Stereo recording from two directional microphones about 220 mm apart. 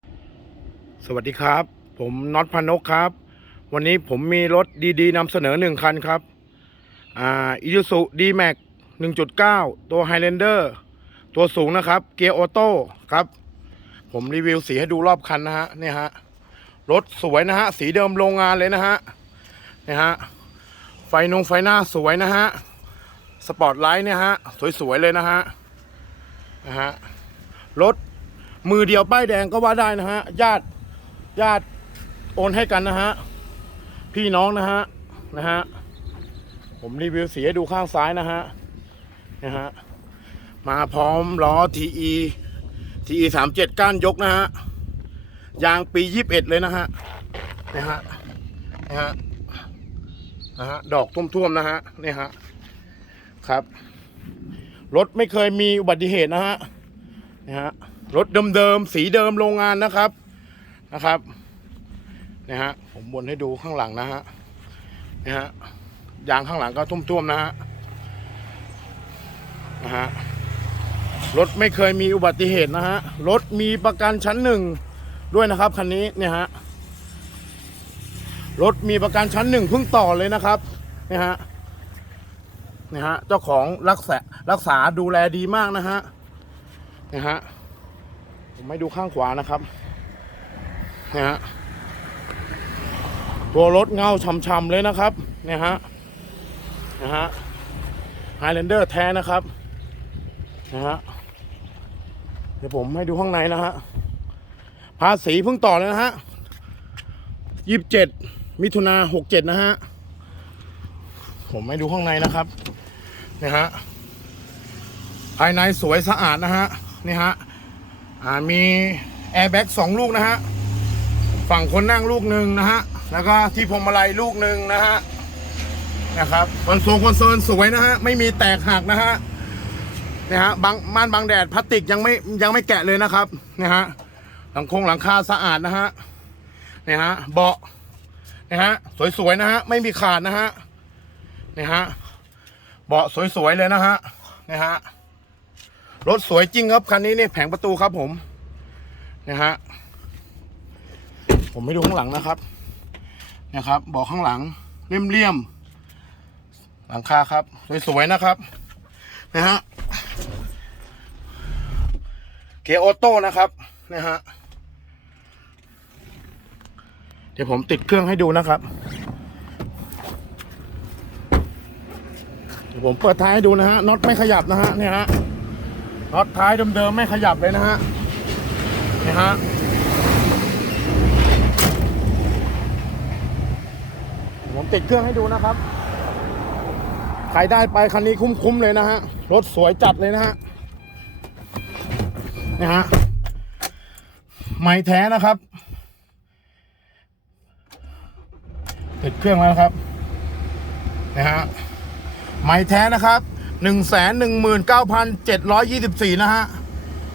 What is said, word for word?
สวัสดีครับผมน็อตพนกครับวันนี้ผมมีรถดีๆนำเสนอหนึ่งคันครับอ่า Isuzu ดี แม็กซ์ หนึ่งจุดเก้า ตัว Highlander ตัวสูงนะครับเกียร์ออโต้ครับผมรีวิวสีให้ดูรอบคันนะฮะเนี่ยฮะรถสวยนะฮะสีเดิมโรงงานเลยนะฮะเนี่ยฮะไฟนงไฟหน้าสวยนะฮะสปอร์ตไลท์เนี่ยฮะสวยๆเลยนะฮะนะฮะรถมือเดียวป้ายแดงก็ว่าได้นะฮะญาติญาติโอนให้กันนะฮะพี่น้องนะฮะนะฮะผมรีวิวสีให้ดูข้างซ้ายนะฮะนะฮะมาพร้อมล้อ ที อี ที อี สามสิบเจ็ด ก้านยกนะฮะยางปียี่สิบเอ็ดเลยนะฮะนะฮะนะฮะนะฮะดอกท่วมๆนะฮะนี่ฮะครับรถไม่เคยมีอุบัติเหตุนะฮะนะฮะรถเดิมๆสีเดิมโรงงานนะครับนะครับนะฮะผมวนให้ดูข้างหลังนะฮะนะฮะยางข้างหลังก็ท่วมๆนะฮะนะฮะรถไม่เคยมีอุบัติเหตุนะฮะรถมีประกันชั้นหนึ่งด้วยนะครับคันนี้เนี่ยฮะรถมีประกันชั้นหนึ่งเพิ่งต่อเลยนะครับเนี่ยฮะเนี่ยฮะเจ้าของรักษารักษาดูแลดีมากนะฮะเนี่ยฮะผมไม่ดูข้างขวานะครับเนี่ยฮะตัวรถเงาช่ำๆเลยนะครับเนี่ยฮะนะฮะ Highlander แท้นะครับนะฮะเดี๋ยวผมให้ดูข้างในนะฮะภาษีเพิ่งต่อเลยนะฮะยี่สิบเจ็ดมิถุนาหกเจ็ดนะฮะผมให้ดูข้างในนะครับเนี่ยฮะภายในสวยสะอาดนะฮะนี่ฮะอ่ามีแอร์แบ็กสองลูกนะฮะฝั่งคนนั่งลูกหนึ่งนะฮะแล้วก็ที่พวงมาลัยลูกหนึ่งนะฮะนะครับคอนโซลคอนโซลสวยนะฮะไม่มีแตกหักนะฮะเนี่ยฮะบางม่านบางแดดพลาสติกยังไม่ยังไม่แกะเลยนะครับเนี่ยฮะหลังโครงหลังคาสะอาดนะฮะเนี่ยฮะเบาะเนี่ยฮะสวยๆนะฮะไม่มีขาดนะฮะเนี่ยฮะเบาะสวยๆเลยนะฮะเนี่ยฮะรถสวยจริงครับคันนี้นี่แผงประตูครับผมเนี่ยฮะผมไม่ดูข้างหลังนะครับเนี่ยครับเบาะข้างหลังเลี่ยมๆหลังคาครับสวยๆนะครับนะฮะเกียร์ออโต้นะครับนะฮะเดี๋ยวผมติดเครื่องให้ดูนะครับเดี๋ยวผมเปิดท้ายให้ดูนะฮะน็อตไม่ขยับนะฮะเนี่ยฮะน็อตท้ายเดิมๆไม่ขยับเลยนะฮะเนี่ยฮะผมติดเครื่องให้ดูนะครับใครได้ไปคันนี้คุ้มๆเลยนะฮะรถสวยจัดเลยนะฮะเนี่ยฮะไม้แท้นะครับติดเครื่องแล้วครับนะฮะไม้แท้นะครับหนึ่งแสนหนึ่งหมื่นเก้าพันเจ็ดร้อยยี่สิบสี่นะฮะ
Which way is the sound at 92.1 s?
45° right (ahead or behind).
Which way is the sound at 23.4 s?
10° left (ahead or behind).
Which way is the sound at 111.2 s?
20° left (ahead or behind).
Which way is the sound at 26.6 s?
5° left (ahead or behind).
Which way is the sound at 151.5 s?
20° left (ahead or behind).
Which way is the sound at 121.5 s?
5° left (ahead or behind).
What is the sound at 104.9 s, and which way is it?
Speech, 5° left (ahead or behind).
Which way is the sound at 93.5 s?
Centre (ahead or behind).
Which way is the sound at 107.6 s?
10° right (ahead or behind).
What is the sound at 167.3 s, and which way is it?
Speech, 5° left (ahead or behind).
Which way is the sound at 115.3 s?
10° left (ahead or behind).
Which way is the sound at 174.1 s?
20° right (ahead or behind).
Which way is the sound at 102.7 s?
10° left (ahead or behind).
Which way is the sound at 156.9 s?
5° left (ahead or behind).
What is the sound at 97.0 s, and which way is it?
Speech, 5° left (ahead or behind).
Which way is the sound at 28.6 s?
5° left (ahead or behind).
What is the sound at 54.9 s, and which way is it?
Speech, centre (ahead or behind).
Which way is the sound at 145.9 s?
15° left (ahead or behind).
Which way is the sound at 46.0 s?
5° left (ahead or behind).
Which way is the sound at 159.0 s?
15° left (ahead or behind).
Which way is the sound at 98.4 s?
Centre (ahead or behind).